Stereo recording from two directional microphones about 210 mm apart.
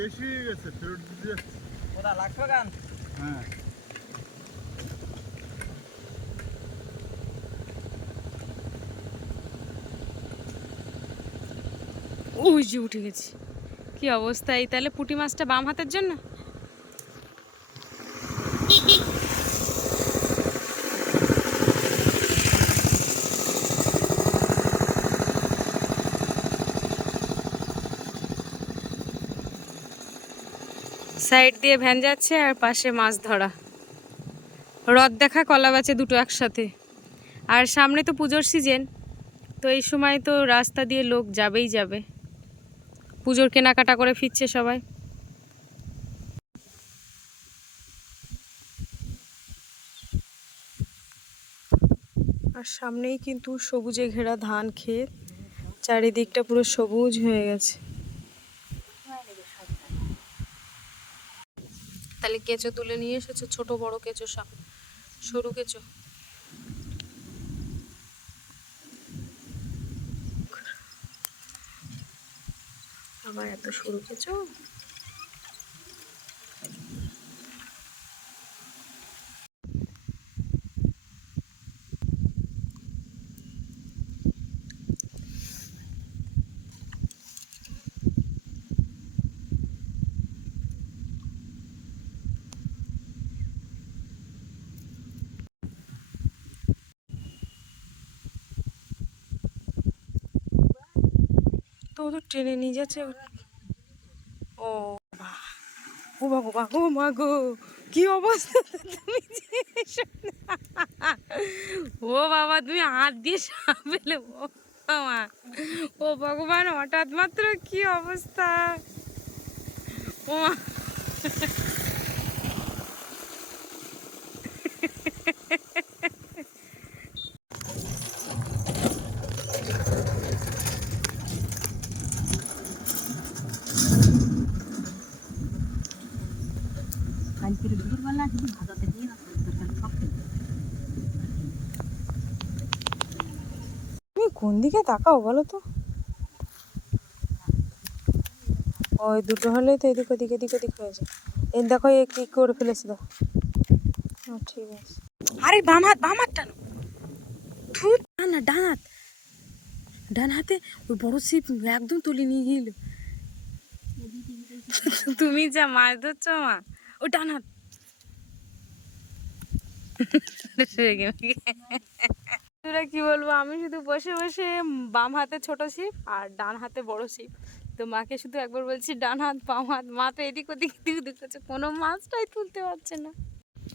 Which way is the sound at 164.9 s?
15° left (ahead or behind).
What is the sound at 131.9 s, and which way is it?
Vehicle, 30° left (ahead or behind).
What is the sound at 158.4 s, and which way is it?
Speech, 20° left (ahead or behind).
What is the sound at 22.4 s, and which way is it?
Vehicle, 40° left (ahead or behind).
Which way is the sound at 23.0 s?
35° left (ahead or behind).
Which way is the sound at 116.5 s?
5° right (ahead or behind).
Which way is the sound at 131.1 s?
35° left (ahead or behind).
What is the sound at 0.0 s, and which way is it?
Speech, 15° right (ahead or behind).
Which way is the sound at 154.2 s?
35° left (ahead or behind).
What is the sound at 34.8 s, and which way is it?
Speech, centre (ahead or behind).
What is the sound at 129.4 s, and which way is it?
Vehicle, 45° left (ahead or behind).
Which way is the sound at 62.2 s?
Centre (ahead or behind).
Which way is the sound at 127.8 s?
25° left (ahead or behind).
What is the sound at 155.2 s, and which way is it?
Speech, 5° right (ahead or behind).